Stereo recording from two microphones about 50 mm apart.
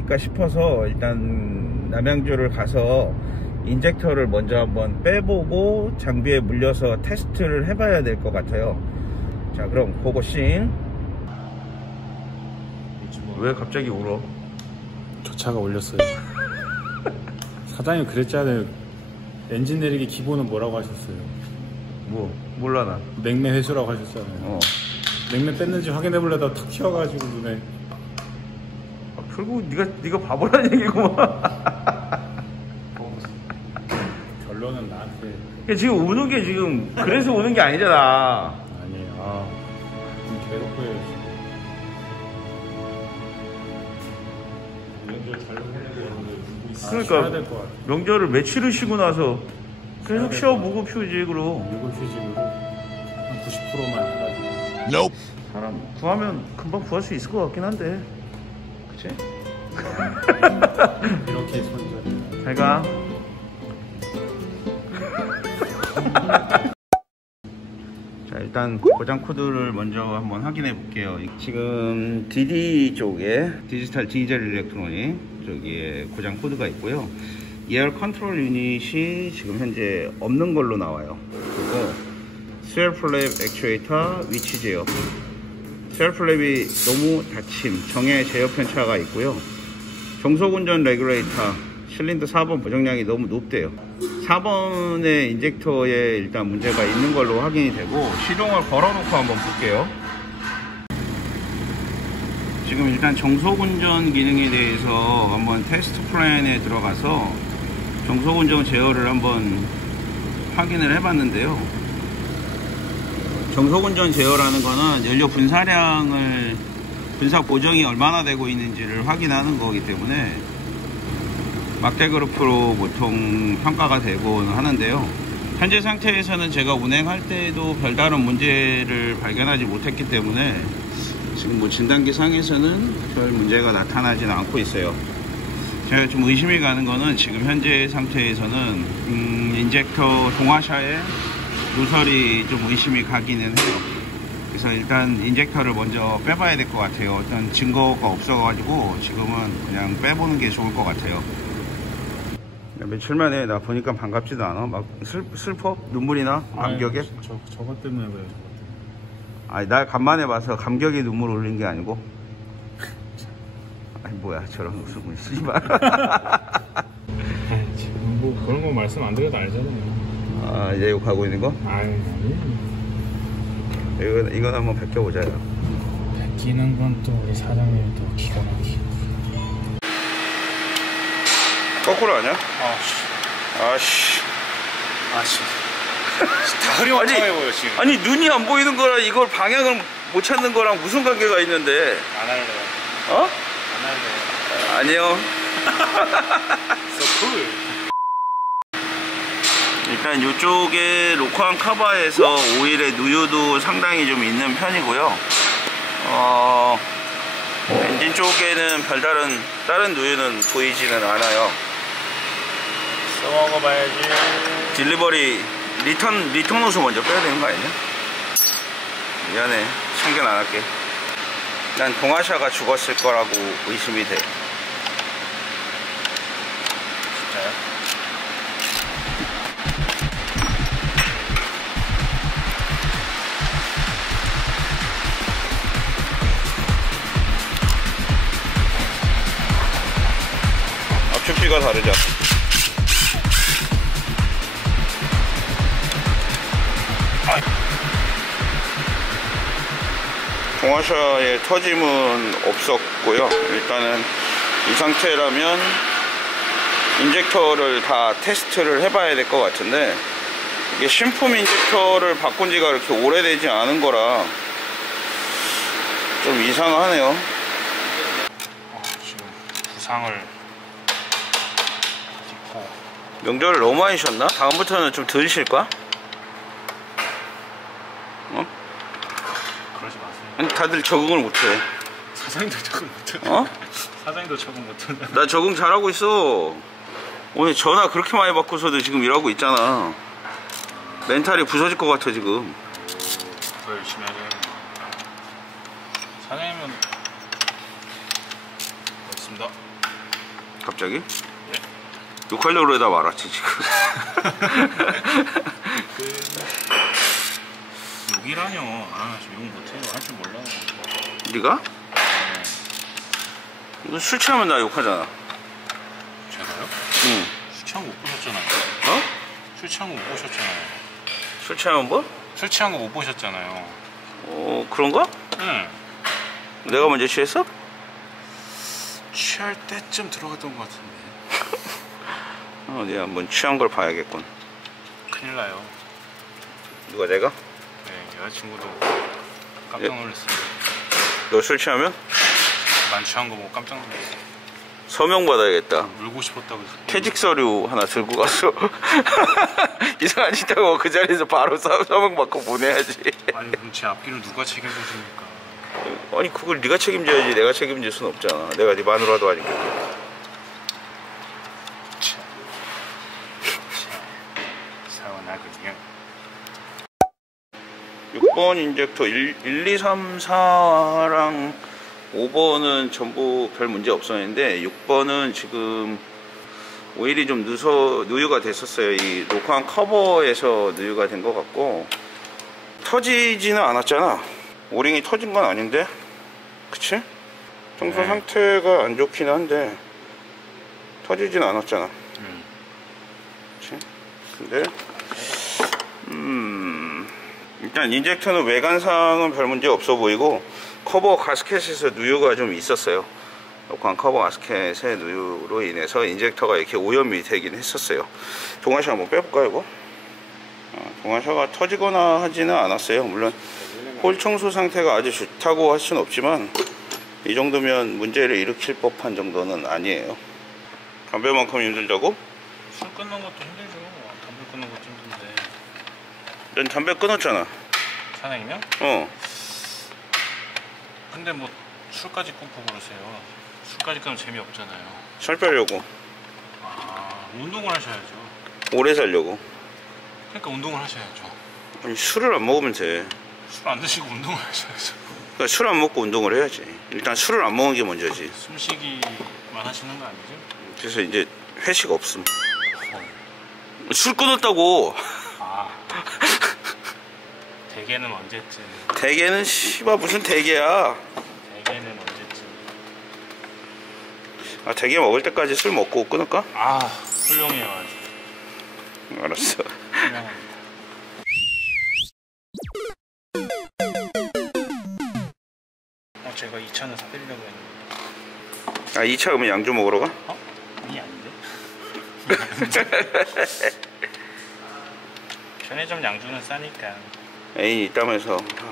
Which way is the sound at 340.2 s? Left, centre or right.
Left.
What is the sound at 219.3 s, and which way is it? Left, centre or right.
Speech, centre.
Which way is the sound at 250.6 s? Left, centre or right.
Centre.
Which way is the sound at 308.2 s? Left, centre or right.
Centre.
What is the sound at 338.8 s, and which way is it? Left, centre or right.
Chop, centre.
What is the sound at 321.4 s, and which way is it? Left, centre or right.
Speech, centre.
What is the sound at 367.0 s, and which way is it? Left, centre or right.
Plop, centre.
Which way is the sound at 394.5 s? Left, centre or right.
Centre.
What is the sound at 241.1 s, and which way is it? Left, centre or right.
Music, centre.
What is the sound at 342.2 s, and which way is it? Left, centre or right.
Snort, right.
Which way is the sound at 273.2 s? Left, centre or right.
Centre.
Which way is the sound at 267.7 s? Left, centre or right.
Centre.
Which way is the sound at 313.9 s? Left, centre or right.
Centre.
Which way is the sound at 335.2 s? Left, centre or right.
Centre.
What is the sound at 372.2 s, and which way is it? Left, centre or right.
Speech, right.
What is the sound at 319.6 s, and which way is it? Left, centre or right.
Speech, centre.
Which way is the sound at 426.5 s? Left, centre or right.
Centre.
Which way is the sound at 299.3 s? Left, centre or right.
Centre.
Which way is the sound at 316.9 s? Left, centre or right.
Right.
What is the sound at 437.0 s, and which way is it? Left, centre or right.
Speech, centre.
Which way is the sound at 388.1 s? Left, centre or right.
Centre.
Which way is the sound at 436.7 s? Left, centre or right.
Centre.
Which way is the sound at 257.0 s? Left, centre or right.
Centre.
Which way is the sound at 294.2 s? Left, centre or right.
Centre.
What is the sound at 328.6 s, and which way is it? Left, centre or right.
Speech, centre.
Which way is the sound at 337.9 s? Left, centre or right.
Right.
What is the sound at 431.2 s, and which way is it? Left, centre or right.
A man's voice, centre.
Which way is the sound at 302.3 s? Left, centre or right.
Centre.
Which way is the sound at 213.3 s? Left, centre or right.
Centre.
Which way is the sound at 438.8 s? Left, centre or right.
Centre.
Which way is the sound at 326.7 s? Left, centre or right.
Centre.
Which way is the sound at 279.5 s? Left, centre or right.
Centre.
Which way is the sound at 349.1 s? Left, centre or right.
Centre.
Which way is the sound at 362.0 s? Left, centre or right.
Right.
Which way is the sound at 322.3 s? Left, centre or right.
Right.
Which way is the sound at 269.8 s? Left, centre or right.
Centre.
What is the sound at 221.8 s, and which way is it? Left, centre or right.
Speech, centre.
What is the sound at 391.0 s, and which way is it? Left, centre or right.
A man's voice, centre.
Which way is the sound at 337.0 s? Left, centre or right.
Centre.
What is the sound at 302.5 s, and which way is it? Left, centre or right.
Speech, centre.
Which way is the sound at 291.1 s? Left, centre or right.
Centre.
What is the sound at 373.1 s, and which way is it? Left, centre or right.
Speech, centre.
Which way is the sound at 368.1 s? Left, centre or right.
Centre.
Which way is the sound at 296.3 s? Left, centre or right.
Centre.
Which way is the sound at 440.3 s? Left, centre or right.
Centre.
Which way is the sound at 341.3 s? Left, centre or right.
Centre.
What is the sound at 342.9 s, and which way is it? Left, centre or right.
Speech, centre.